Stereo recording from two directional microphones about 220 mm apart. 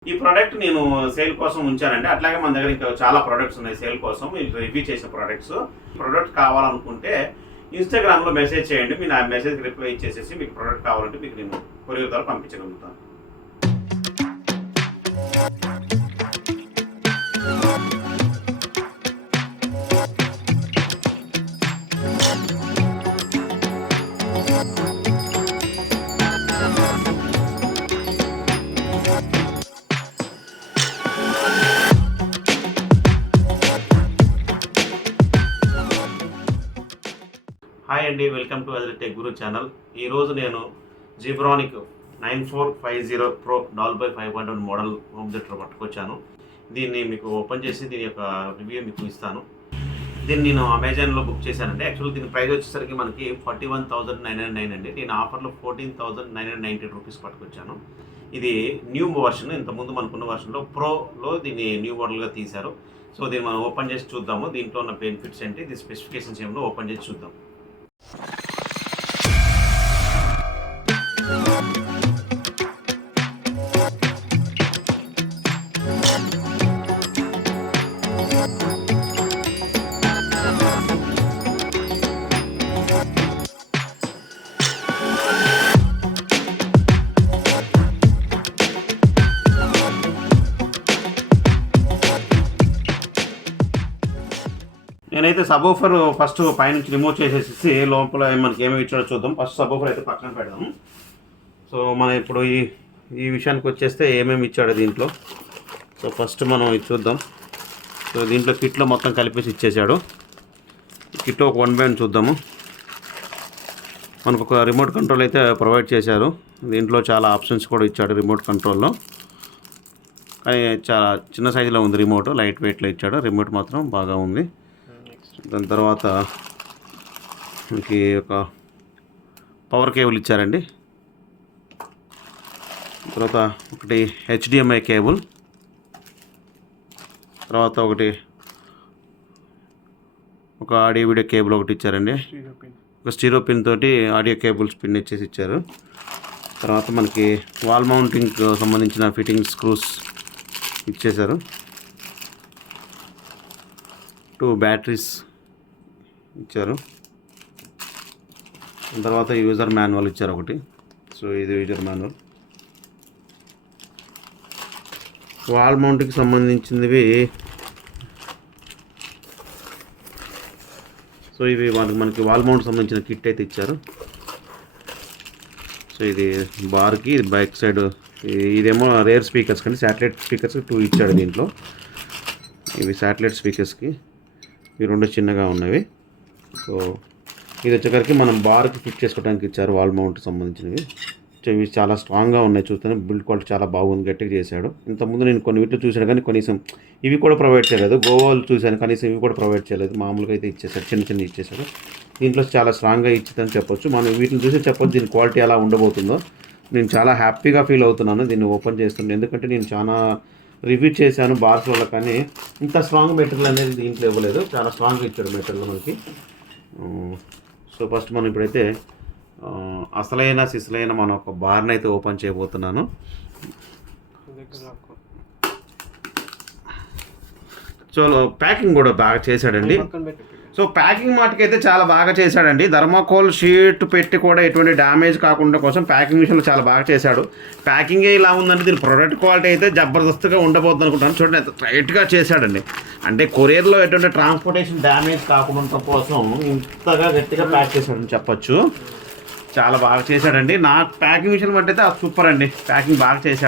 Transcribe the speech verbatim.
ఈ ప్రోడక్ట్ నేను సేల్ కోసం ఉంచానండి. అట్లాగే మన దగ్గర ఇంకా చాలా ప్రోడక్ట్స్ ఉన్నాయి సేల్ కోసం, రివ్యూ చేసే ప్రోడక్ట్స్. ప్రోడక్ట్ కావాలనుకుంటే ఇన్స్టాగ్రామ్లో మెసేజ్ చేయండి, మీ నా మెసేజ్కి రిప్లై ఇచ్చేసేసి మీకు ప్రోడక్ట్ కావాలంటే మీకు నేను కొరియర్ ద్వారా పంపించగలుగుతాను. హాయ్ అండి, welcome to అదిరి tech Guru channel. ఈరోజు నేను జిబ్రానిక్ nine four five zero pro doll by five hundred model home theatre పట్టుకొచ్చాను. దీన్ని మీకు ఓపెన్ చేసి దీని యొక్క రివ్యూ మీకు ఇస్తాను. దీన్ని నేను అమెజాన్లో బుక్ చేశానండి. యాక్చువల్లీ దీని ప్రైస్ వచ్చేసరికి మనకి forty one thousand nine hundred nine అండి. నేను ఆఫర్లో fourteen thousand nine hundred ninety rupees పట్టుకొచ్చాను. ఇది న్యూ వర్షన్, ఇంతకుముందు మనకున్న వర్షన్లో ప్రోలో దీన్ని న్యూ మోడల్గా తీశారు. సో దీన్ని మనం ఓపెన్ చేసి చూద్దాము. దీంట్లో ఉన్న బెనిఫిట్స్ ఏంటి, దీని స్పెసిఫికేషన్స్ ఏమో ఓపెన్ చేసి చూద్దాం. నేనైతే సబూఫర్ ఫస్ట్ పైనుంచి రిమూవ్ చేసేసి లోపల మనకి ఏమేమి ఇచ్చాడో చూద్దాం. ఫస్ట్ సబూఫర్ అయితే పక్కన పెడదాం. సో మనం ఇప్పుడు ఈ ఈ విషయానికి వచ్చేస్తే ఏమేమి ఇచ్చాడో దీంట్లో. సో ఫస్ట్ మనం ఇది చూద్దాం. సో దీంట్లో కిట్లో మొత్తం కలిపేసి ఇచ్చేసాడు. కిట్లో ఒక వన్ బై వన్ చూద్దాము. మనకు ఒక రిమోట్ కంట్రోల్ అయితే ప్రొవైడ్ చేశారు. దీంట్లో చాలా ఆప్షన్స్ కూడా ఇచ్చాడు రిమోట్ కంట్రోల్లో, కానీ చాలా చిన్న సైజులో ఉంది రిమోట్, లైట్ వెయిట్లో ఇచ్చాడు. రిమోట్ మాత్రం బాగా ఉంది. దాని తర్వాత మనకి ఒక పవర్ కేబుల్ ఇచ్చారండి. తర్వాత ఒకటి హెచ్డిఎంఐ కేబుల్, తర్వాత ఒకటి ఒక ఆడియో వీడియో కేబుల్ ఒకటి ఇచ్చారండి. ఒక స్టీరియో పిన్ తోటి ఆడియో కేబుల్స్ పిన్ ఇచ్చేసి ఇచ్చారు. తర్వాత మనకి వాల్ మౌంటింగ్ సంబంధించిన ఫిట్టింగ్ స్క్రూస్ ఇచ్చేశారు. టూ బ్యాటరీస్ ఇచ్చారు. తర్వాత యూజర్ మాన్యువల్ ఇచ్చారు ఒకటి. సో ఇది యూజర్ మాన్యువల్. వాల్ మౌంట్కి సంబంధించినవి సో ఇవి మనకి మనకి వాల్ మౌంట్ సంబంధించిన కిట్ అయితే ఇచ్చారు. సో ఇది బార్కి, ఇది బ్యాక్ సైడ్, ఇదేమో రేర్ స్పీకర్స్ కానీ శాటిలైట్ స్పీకర్స్ టూ ఇచ్చాడు దీంట్లో. ఇవి శాటిలైట్ స్పీకర్స్కి, ఇవి రెండు చిన్నగా ఉన్నవి. సో ఇది వచ్చేసరికి మనం బార్కి ఫిట్ చేసుకోవడానికి ఇచ్చారు వాల్ మౌంట్ సంబంధించినవి. ఇవి చాలా స్ట్రాంగ్గా ఉన్నాయి, చూస్తేనే బిల్డ్ క్వాలిటీ చాలా బాగుంది, గట్టిగా చేశాడు. ఇంతకుముందు నేను కొన్ని వీటిలో చూసాను కానీ కనీసం ఇవి కూడా ప్రొవైడ్ చేయలేదు. గోవాలు చూశాను, కనీసం ఇవి కూడా ప్రొవైడ్ చేయలేదు. మామూలుగా అయితే ఇచ్చేసాడు, చిన్న చిన్న ఇచ్చేసాడు. దీంట్లో చాలా స్ట్రాంగ్గా ఇచ్చిందని చెప్పొచ్చు. మనం వీటిని చూసి చెప్పొచ్చు దీని క్వాలిటీ ఎలా ఉండబోతుందో. నేను చాలా హ్యాపీగా ఫీల్ అవుతున్నాను దీన్ని ఓపెన్ చేస్తున్నాను, ఎందుకంటే నేను చాలా రివ్యూ చేశాను బార్స్ వల్ల, కానీ ఇంత స్ట్రాంగ్ మెటీరియల్ అనేది దీంట్లో ఇవ్వలేదు. చాలా స్ట్రాంగ్గా ఇచ్చాడు మెటీరియల్ మనకి. సో ఫస్ట్ మనం ఇప్పుడైతే అసలైన సిసలైన మన ఒక బార్ని అయితే ఓపెన్ చేయబోతున్నాను. సో ప్యాకింగ్ కూడా బాగా చేశాడండి. సో ప్యాకింగ్ మాటకైతే చాలా బాగా చేశాడండి. థర్మాకోల్ షీట్ పెట్టి కూడా ఎటువంటి డ్యామేజ్ కాకుండా కోసం ప్యాకింగ్ విషయంలో చాలా బాగా చేశాడు. ప్యాకింగే ఇలా ఉందంటే దీని ప్రొడక్ట్ క్వాలిటీ అయితే జబర్దస్త్గా ఉండబోతుంది అనుకుంటాను. చూడండి ఎంత టైట్గా చేశాడండి. అంటే కొరియర్లో ఎటువంటి ట్రాన్స్పోర్టేషన్ డ్యామేజ్ కాకుండా కోసం ఇంతగా గట్టిగా ప్యాక్ చేశాడని చెప్పచ్చు. చాలా బాగా చేశాడండి. నా ప్యాకింగ్ విషయం బట్టి అయితే సూపర్ అండి. ప్యాకింగ్ బాగా చేశాడు.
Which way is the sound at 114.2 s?
50° left (ahead or behind).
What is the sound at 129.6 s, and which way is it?
Speech, 50° left (ahead or behind).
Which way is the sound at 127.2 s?
15° left (ahead or behind).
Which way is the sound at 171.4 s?
50° right (ahead or behind).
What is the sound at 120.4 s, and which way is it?
Speech, 45° left (ahead or behind).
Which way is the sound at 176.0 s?
50° right (ahead or behind).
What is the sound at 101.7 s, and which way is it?
Speech, 40° left (ahead or behind).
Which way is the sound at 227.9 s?
55° right (ahead or behind).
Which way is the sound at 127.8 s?
55° left (ahead or behind).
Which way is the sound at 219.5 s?
25° right (ahead or behind).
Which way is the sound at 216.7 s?
45° right (ahead or behind).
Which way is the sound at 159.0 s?
50° left (ahead or behind).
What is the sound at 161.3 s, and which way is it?
Speech, 50° left (ahead or behind).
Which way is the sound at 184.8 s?
45° right (ahead or behind).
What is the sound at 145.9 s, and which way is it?
Crumpling, 10° left (ahead or behind).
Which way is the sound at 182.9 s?
50° right (ahead or behind).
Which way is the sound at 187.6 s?
45° right (ahead or behind).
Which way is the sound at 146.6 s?
50° left (ahead or behind).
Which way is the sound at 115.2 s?
45° left (ahead or behind).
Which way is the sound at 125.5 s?
50° left (ahead or behind).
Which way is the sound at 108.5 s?
35° left (ahead or behind).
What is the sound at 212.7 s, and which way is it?
Speech, 40° right (ahead or behind).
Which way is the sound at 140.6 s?
50° left (ahead or behind).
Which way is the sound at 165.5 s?
50° right (ahead or behind).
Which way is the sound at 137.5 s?
55° left (ahead or behind).